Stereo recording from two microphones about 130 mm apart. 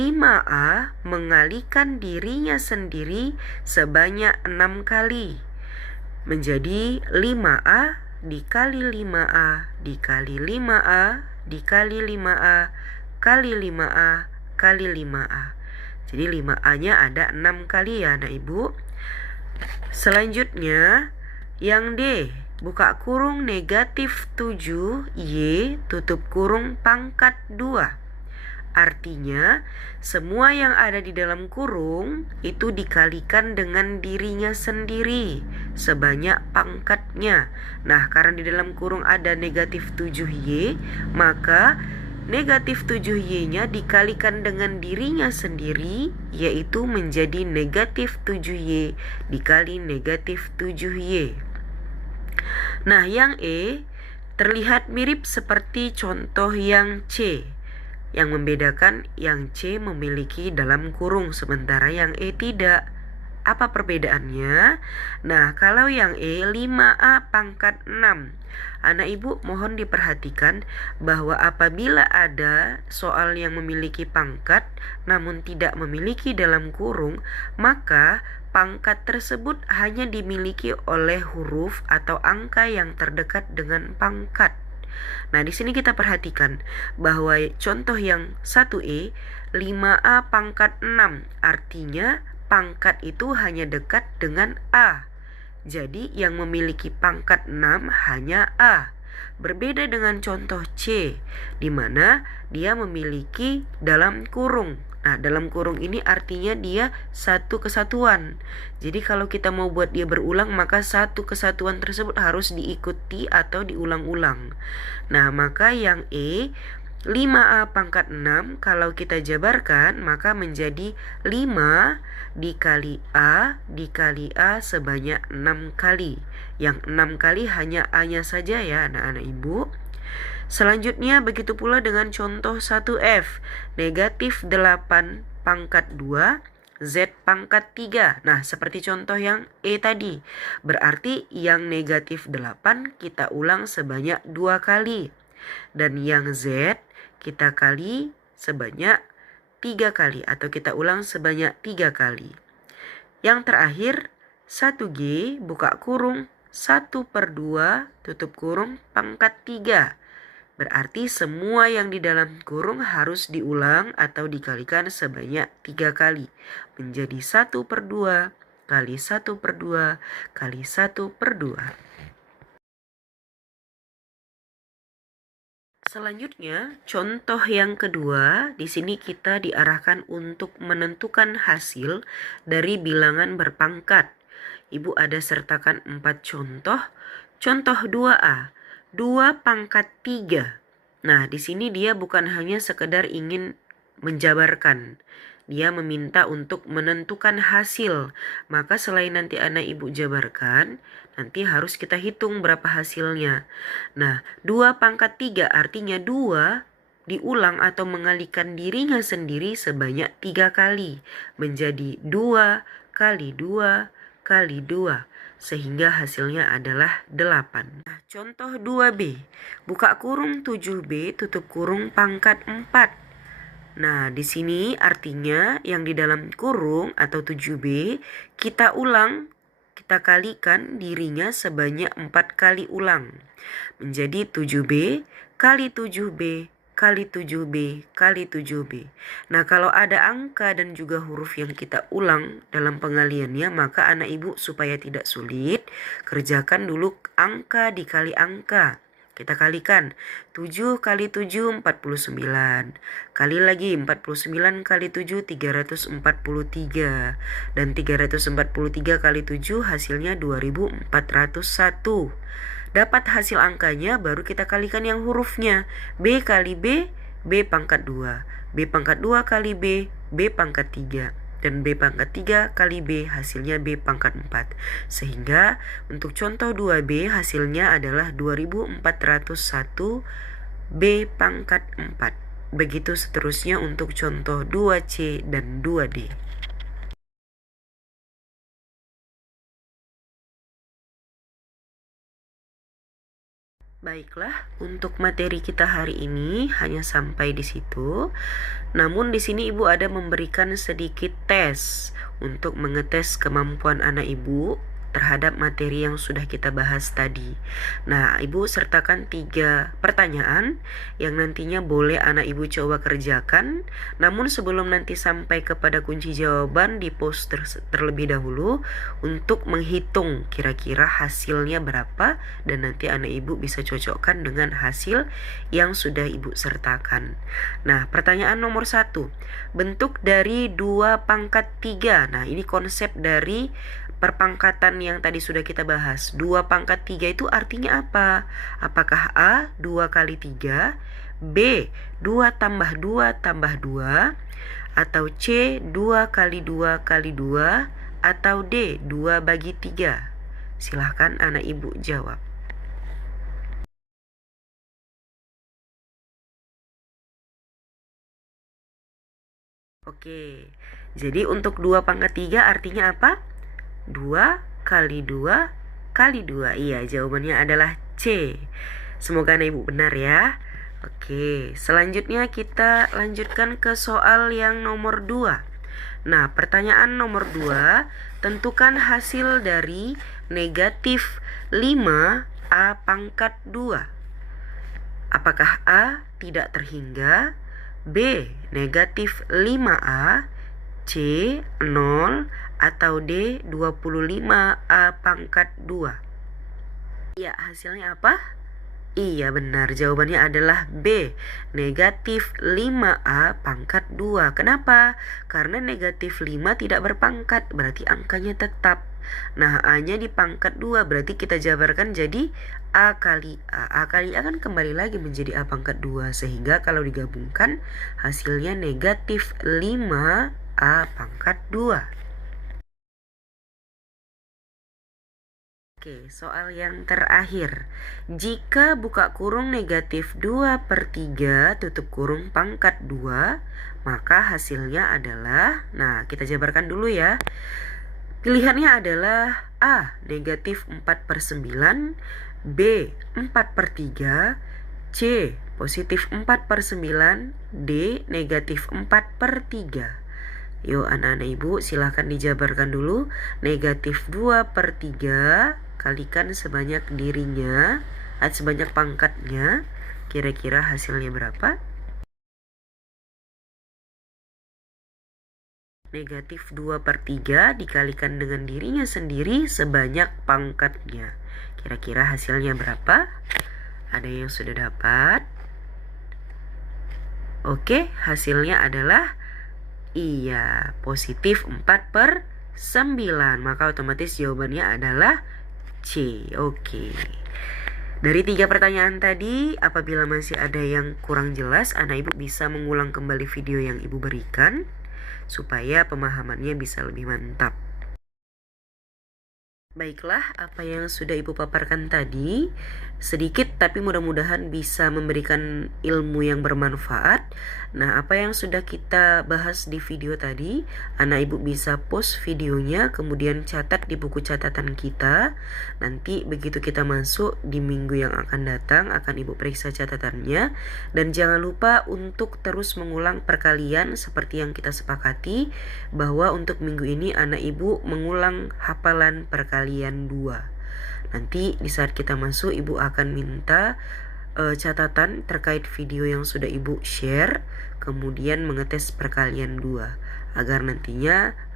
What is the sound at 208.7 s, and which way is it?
Speech, 50° left (ahead or behind).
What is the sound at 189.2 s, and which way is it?
Speech, 50° left (ahead or behind).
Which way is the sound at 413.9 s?
50° left (ahead or behind).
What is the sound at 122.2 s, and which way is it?
Speech, 45° left (ahead or behind).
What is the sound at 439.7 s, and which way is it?
Speech, 45° left (ahead or behind).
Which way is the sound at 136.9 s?
45° left (ahead or behind).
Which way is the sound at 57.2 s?
45° left (ahead or behind).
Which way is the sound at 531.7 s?
50° left (ahead or behind).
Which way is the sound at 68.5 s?
40° left (ahead or behind).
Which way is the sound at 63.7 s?
40° left (ahead or behind).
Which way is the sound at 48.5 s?
10° right (ahead or behind).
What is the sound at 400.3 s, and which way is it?
Speech, 50° left (ahead or behind).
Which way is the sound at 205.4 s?
50° left (ahead or behind).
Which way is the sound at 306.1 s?
55° left (ahead or behind).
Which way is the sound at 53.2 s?
45° left (ahead or behind).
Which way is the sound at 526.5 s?
50° left (ahead or behind).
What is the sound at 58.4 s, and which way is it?
Speech, 45° left (ahead or behind).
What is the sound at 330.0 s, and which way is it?
Speech, 50° left (ahead or behind).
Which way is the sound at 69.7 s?
45° left (ahead or behind).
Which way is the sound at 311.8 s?
50° left (ahead or behind).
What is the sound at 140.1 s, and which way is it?
Speech, 40° left (ahead or behind).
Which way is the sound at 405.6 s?
50° left (ahead or behind).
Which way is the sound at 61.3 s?
40° left (ahead or behind).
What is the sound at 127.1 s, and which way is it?
Speech, 40° left (ahead or behind).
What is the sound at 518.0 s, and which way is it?
Speech, 55° left (ahead or behind).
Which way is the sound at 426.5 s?
40° left (ahead or behind).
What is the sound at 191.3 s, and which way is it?
Speech, 50° left (ahead or behind).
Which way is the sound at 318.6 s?
55° left (ahead or behind).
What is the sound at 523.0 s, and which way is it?
Speech, 50° left (ahead or behind).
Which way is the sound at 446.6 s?
45° left (ahead or behind).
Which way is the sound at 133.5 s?
45° left (ahead or behind).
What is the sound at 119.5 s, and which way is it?
Speech, 45° left (ahead or behind).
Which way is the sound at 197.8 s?
5° right (ahead or behind).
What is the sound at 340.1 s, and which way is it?
Speech, 50° left (ahead or behind).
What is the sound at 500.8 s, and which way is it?
Speech, 50° left (ahead or behind).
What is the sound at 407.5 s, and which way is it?
Speech, 50° left (ahead or behind).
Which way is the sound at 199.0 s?
45° left (ahead or behind).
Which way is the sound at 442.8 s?
50° left (ahead or behind).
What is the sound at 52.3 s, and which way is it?
Gasp, 40° left (ahead or behind).